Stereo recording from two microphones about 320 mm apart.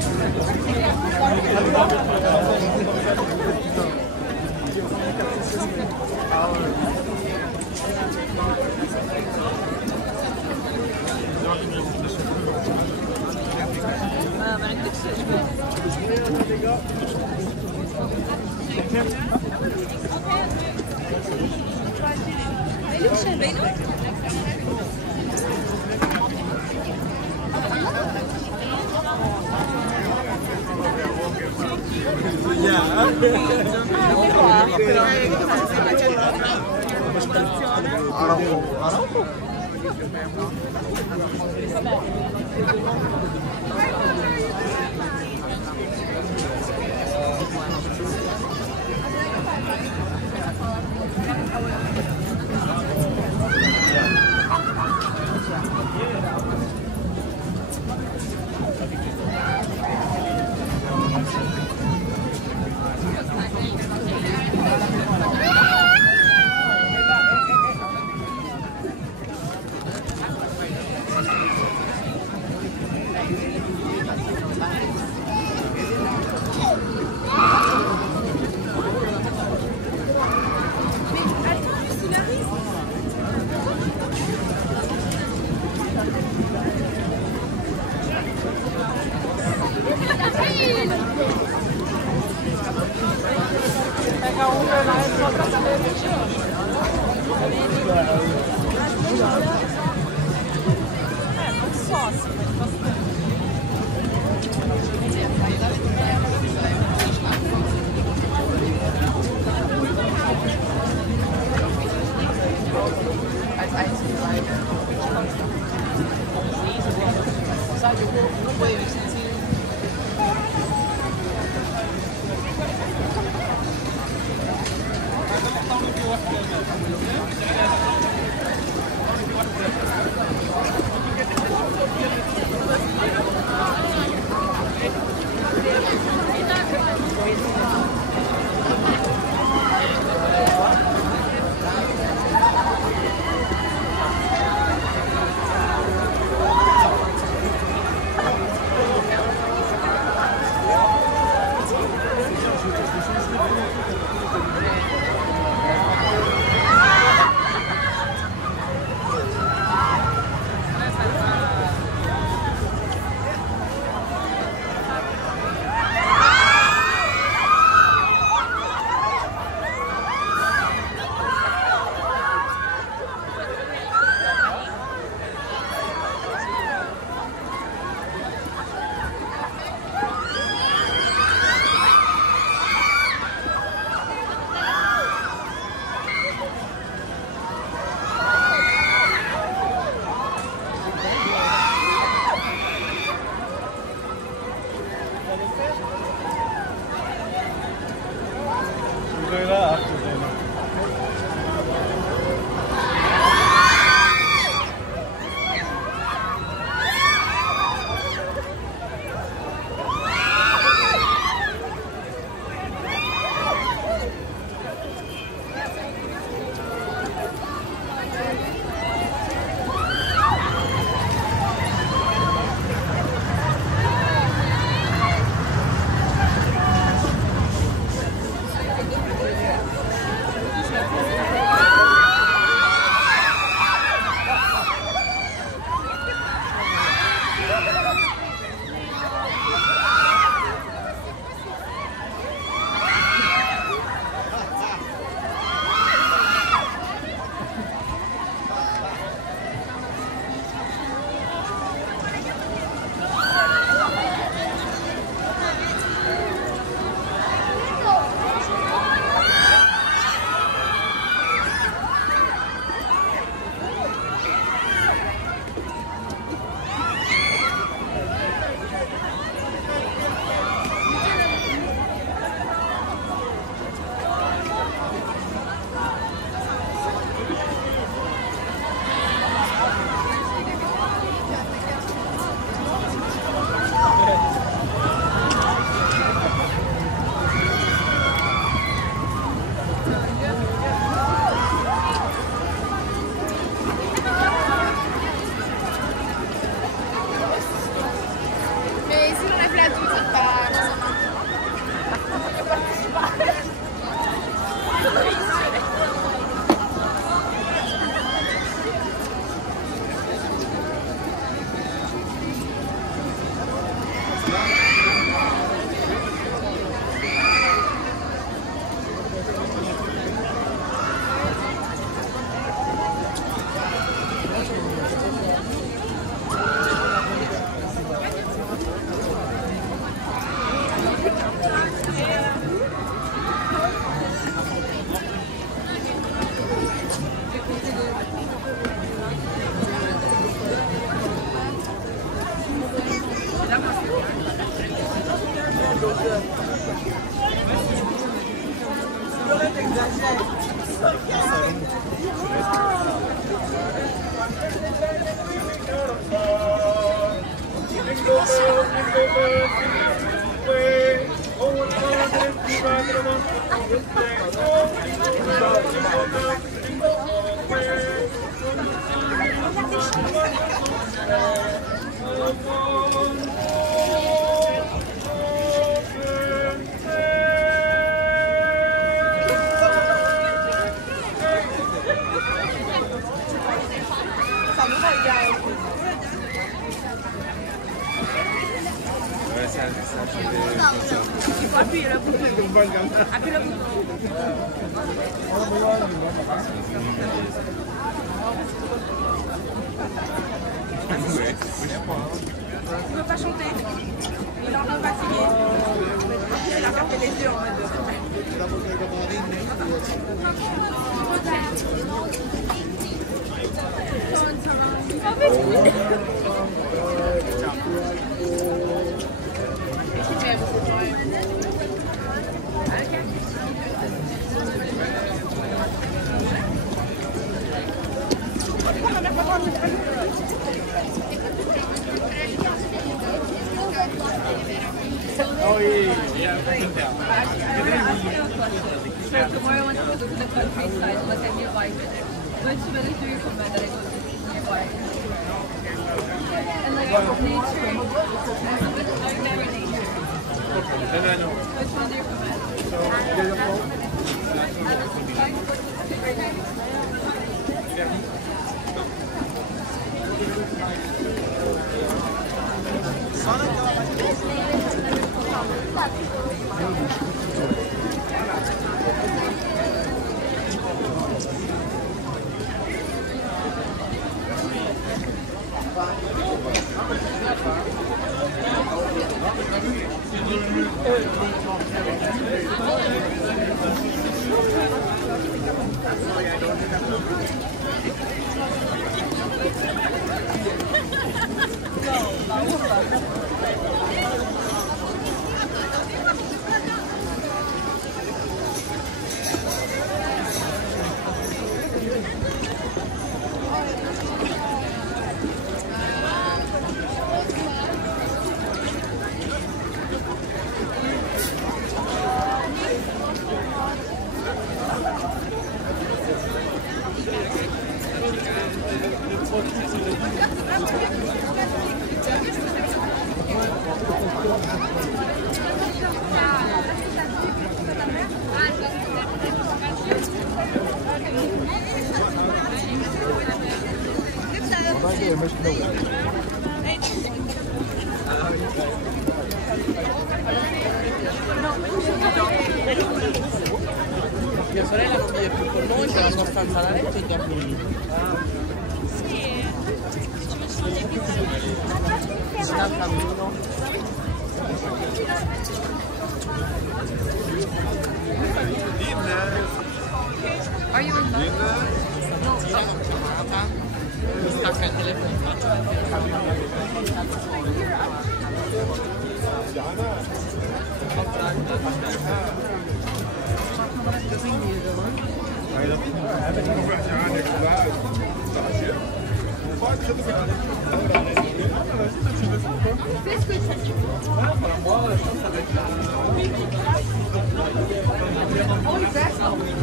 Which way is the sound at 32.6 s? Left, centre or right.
Centre.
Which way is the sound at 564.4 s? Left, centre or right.
Centre.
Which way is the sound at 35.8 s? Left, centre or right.
Right.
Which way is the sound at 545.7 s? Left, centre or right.
Left.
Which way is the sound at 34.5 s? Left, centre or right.
Right.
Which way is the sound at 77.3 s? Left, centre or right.
Centre.